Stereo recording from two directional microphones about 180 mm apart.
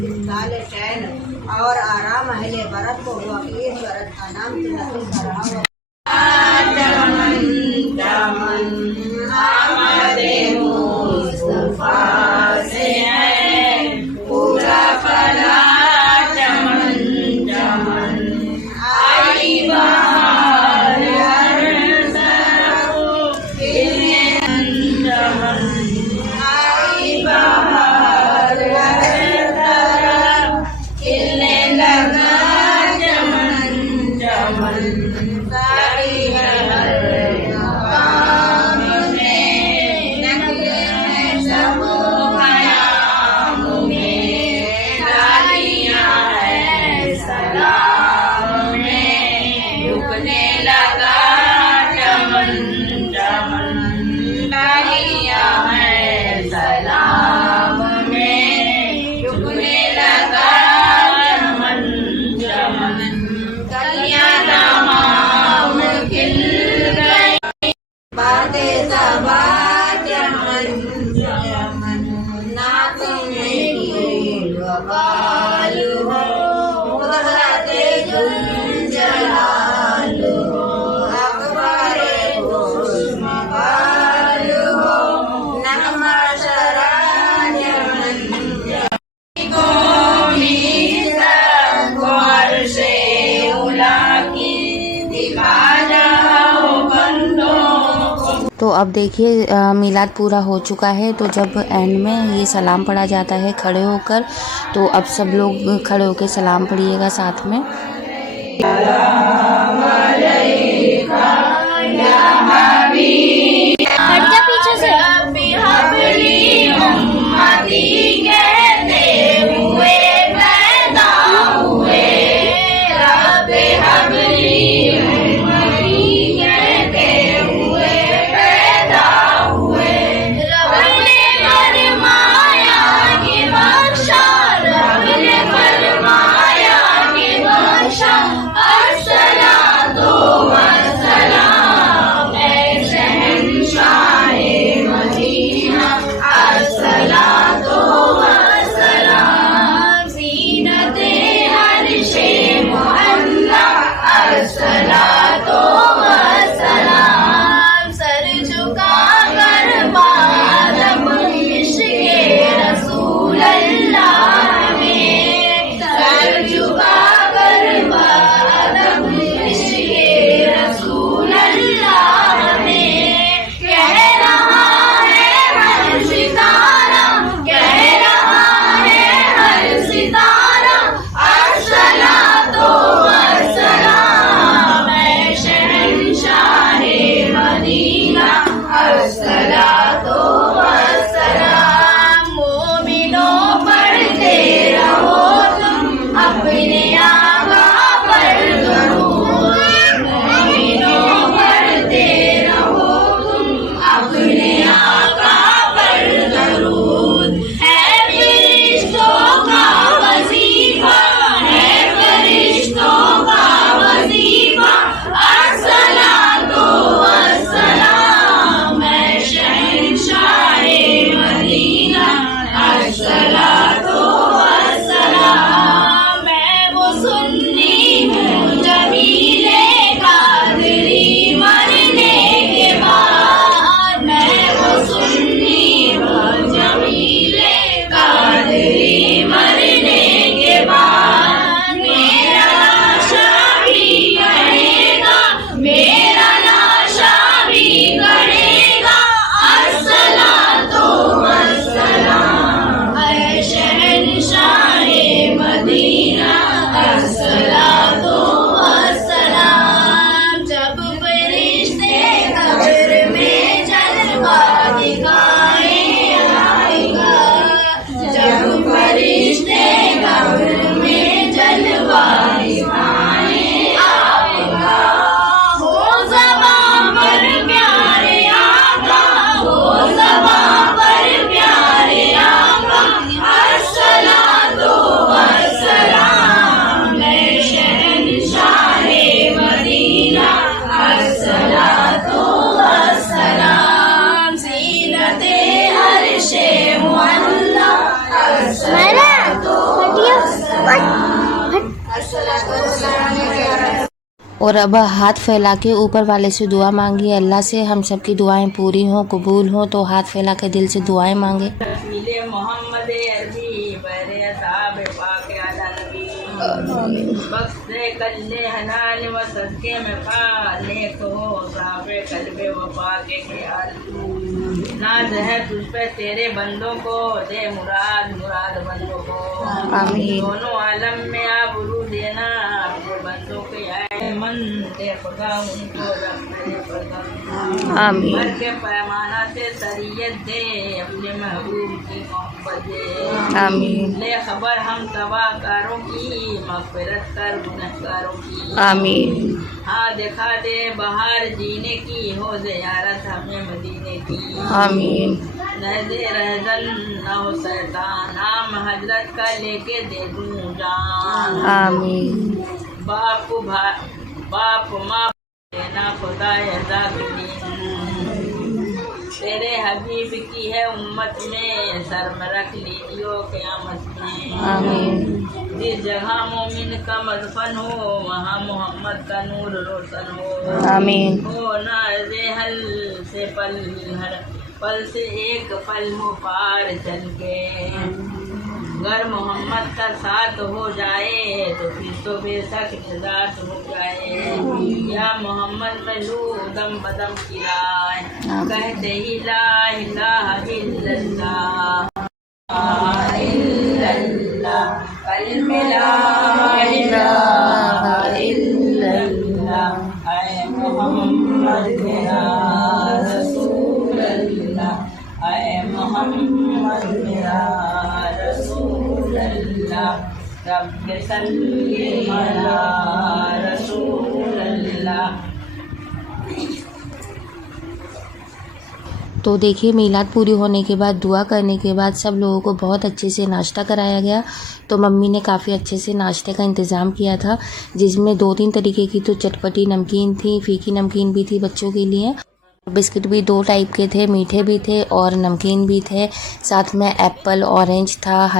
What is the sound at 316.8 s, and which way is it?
Music, 20° right (ahead or behind).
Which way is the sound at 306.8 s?
30° left (ahead or behind).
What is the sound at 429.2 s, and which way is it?
Speech, 25° left (ahead or behind).